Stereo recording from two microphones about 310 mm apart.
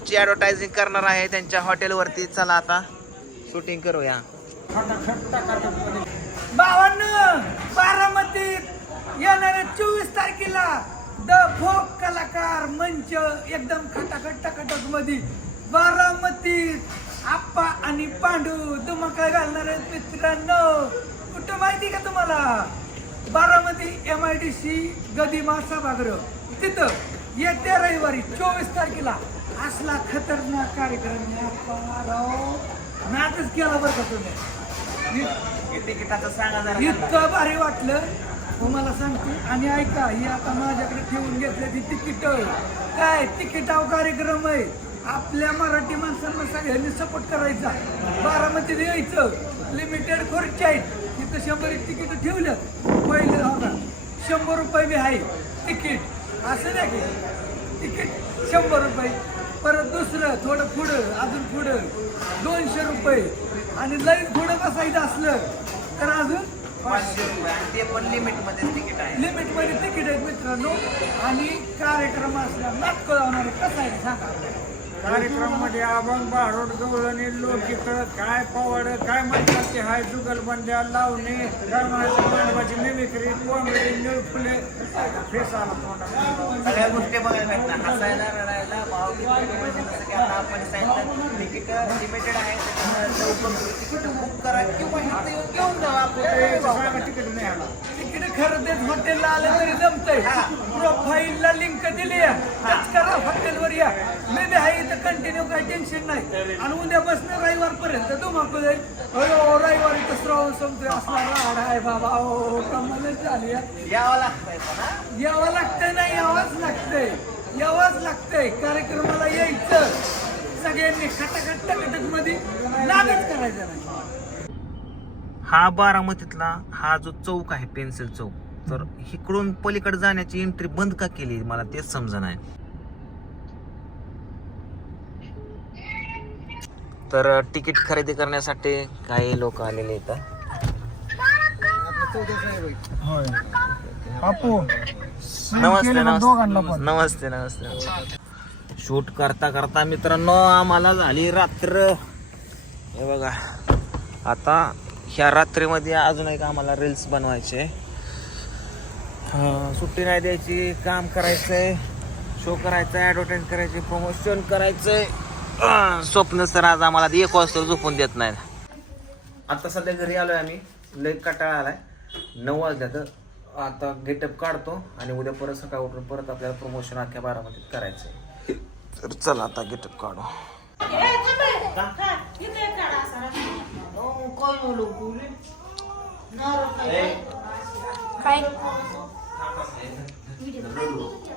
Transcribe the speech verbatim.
ची ॲडव्हर्टायझिंग करणार आहे त्यांच्या हॉटेलवरती. चला आता शूटिंग करूया. बावन्न बारामतीत येणाऱ्या चोवीस तारखेला द फोक कलाकार मंच एकदम खटाखट टकाटक मध्ये बारामतीत आप्पा आणि पांडू धमाका घालणार आहेत मित्रांनो. कुठं माहिती का तुम्हाला? Baramati M I D C Gadima सभागृह तिथं येत्या रविवारी चोवीस तारखेला असला खतरनाक कार्यक्रम नाटच केला बरं का तुम्ही. तिकिटाचं सांगा जरा. इतकं भारी वाटलं तुम्हाला सांगतो. आणि ऐका, ही आता माझ्याकडे ठेवून घेतली ती तिकीट. काय तिकिटाव कार्यक्रम आहे. आपल्या मराठी माणसांना सगळ्यांनी सपोर्ट करायचा. बारामतीत यायचं. लिमिटेड खुर्च्या आहेत तिथं. शंभर एक तिकीट ठेवलं. पहिलं होता शंभर रुपये बी आहे तिकीट. असं नाही की तिकीट शंभर रुपये. परत दुसरं थोडं पुढं अजून पुढं दोनशे रुपये. आणि लाईन पुढं बसायचं असलं तर अजून पाचशे रुपये. ते पण लिमिटमध्ये तिकीट आहे. लिमिटमध्ये तिकीट आहेत मित्रांनो. आणि कार्यक्रम असला नाटकं लावणार कसं आहे सांगा. कार्यक्रमामध्ये अभंग बारोड गवळणी लोकगीतं काय पवाड काय म्हणतात ते हाय जुगलबंद्या लावणे मांडवाची मिमिक्री कोंबडी निळफुले फेस आला. सगळ्या गोष्टी बघायला भेटतात. हसायला रडायला भाव जसं की आता आपण सांगितलं तिकीट लिमिटेड आहे. तिकीट बुक करा किंवा इथं येऊन घेऊन जावा. आपल्याला तिकीट नाही आला. तिकीट खरं तेच हॉटेलला आलं तरी जमतंय. प्रोफाईलला लिंक दिली टच करा हॉटेलवर या. मे बी हाय कंटिन्यू काही टेन्शन नाही. आणि उद्यापासून रविवार पर्यंत धुमाकूळ जाईल. अयो रविवारी तर श्रावण संपतोय असला राड आहे बाबा. हो कमालच झाली. यावं लागतंय यावं लागतंय नाही यावंच लागतंय यावंच लागतंय. कार्यक्रमाला यायचं सगळ्यांनी खटाखट टकटक मध्ये नादच करायचं नाही. हा बारामतीतला हा जो चौक आहे पेन्सिल चौक, तर इकडून पलीकडे जाण्याची एंट्री बंद का केली मला तेच समजा नाही. तर तिकीट खरेदी करण्यासाठी काही लोक आलेले आहेत. नमस्ते नमस्ते नमस्ते. शूट करता करता मित्रांनो आम्हाला झाली रात्र. हे बघा आता ह्या रात्रीमध्ये अजून एक आम्हाला रील्स बनवायचे. सुट्टी नाही द्यायची. काम करायचंय. शो करायचा. ॲडव्हर्टाईज करायची. प्रमोशन करायचंय. स्वप्न सर आज आम्हाला एक वाजता झोपून देत नाही. आता सध्या घरी आलोय आम्ही. लई कंटाळा आलाय. नऊ वाजल्या तर आता गेटअप काढतो आणि उद्या परत सकाळ उठून परत आपल्याला प्रमोशन अख्ख्या बारामतीत करायचंय. तर चला आता गेटअप काढू. काय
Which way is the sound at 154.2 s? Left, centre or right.
Centre.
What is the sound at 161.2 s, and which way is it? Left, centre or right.
Speech, left.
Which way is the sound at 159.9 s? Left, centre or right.
Centre.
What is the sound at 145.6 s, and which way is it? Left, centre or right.
Speech, centre.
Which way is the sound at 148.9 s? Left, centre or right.
Centre.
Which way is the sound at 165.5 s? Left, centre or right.
Centre.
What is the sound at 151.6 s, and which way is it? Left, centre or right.
Speech, left.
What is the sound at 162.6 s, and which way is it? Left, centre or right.
Speech, centre.